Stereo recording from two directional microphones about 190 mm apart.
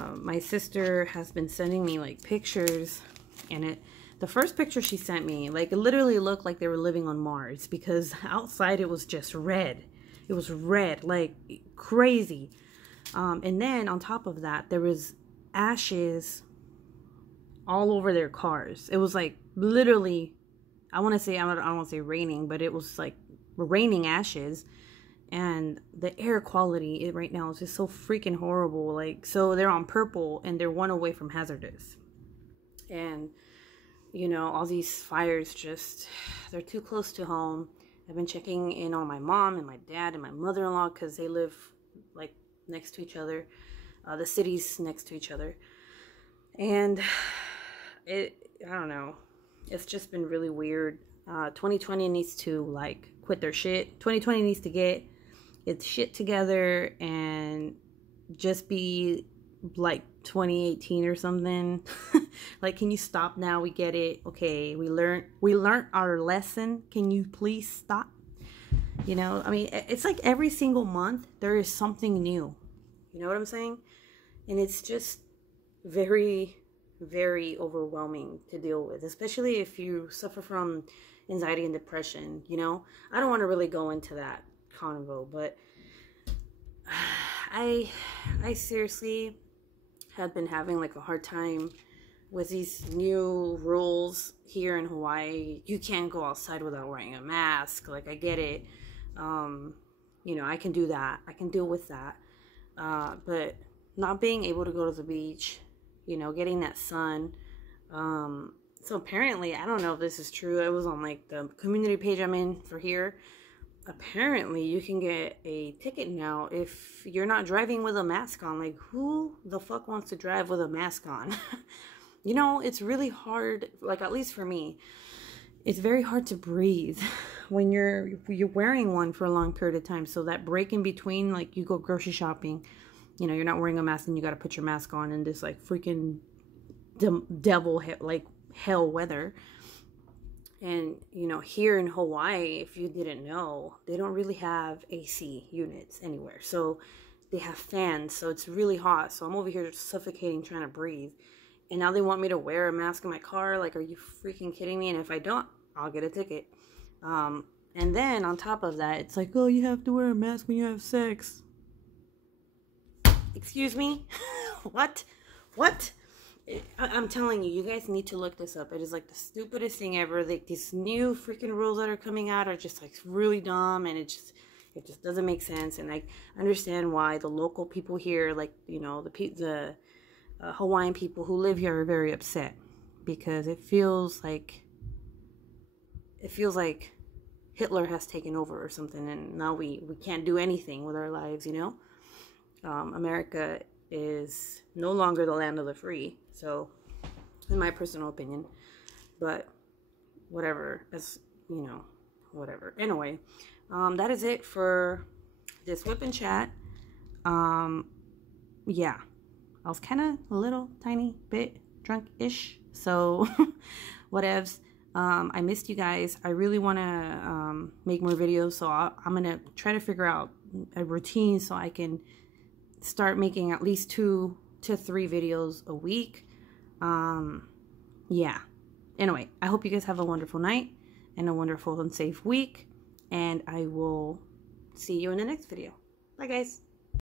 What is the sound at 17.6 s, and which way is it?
Speech, 5° left (ahead or behind).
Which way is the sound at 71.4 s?
15° right (ahead or behind).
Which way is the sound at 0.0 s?
Centre (ahead or behind).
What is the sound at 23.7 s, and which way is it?
Speech, 5° right (ahead or behind).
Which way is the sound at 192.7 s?
Centre (ahead or behind).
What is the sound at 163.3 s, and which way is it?
Speech, 10° right (ahead or behind).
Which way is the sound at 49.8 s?
5° right (ahead or behind).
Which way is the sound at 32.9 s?
5° right (ahead or behind).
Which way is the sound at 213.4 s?
10° right (ahead or behind).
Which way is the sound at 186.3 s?
10° right (ahead or behind).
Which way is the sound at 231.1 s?
10° right (ahead or behind).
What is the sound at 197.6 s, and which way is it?
Speech, 20° right (ahead or behind).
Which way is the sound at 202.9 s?
20° right (ahead or behind).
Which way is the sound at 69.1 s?
20° right (ahead or behind).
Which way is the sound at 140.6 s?
15° right (ahead or behind).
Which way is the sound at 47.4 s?
5° right (ahead or behind).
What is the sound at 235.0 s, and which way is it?
Speech, 5° right (ahead or behind).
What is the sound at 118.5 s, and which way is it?
Speech, 10° right (ahead or behind).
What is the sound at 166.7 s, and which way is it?
Speech, 30° right (ahead or behind).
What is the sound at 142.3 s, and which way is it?
Speech, 10° right (ahead or behind).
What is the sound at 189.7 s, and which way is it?
Speech, 10° right (ahead or behind).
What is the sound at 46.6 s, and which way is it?
Speech, 5° right (ahead or behind).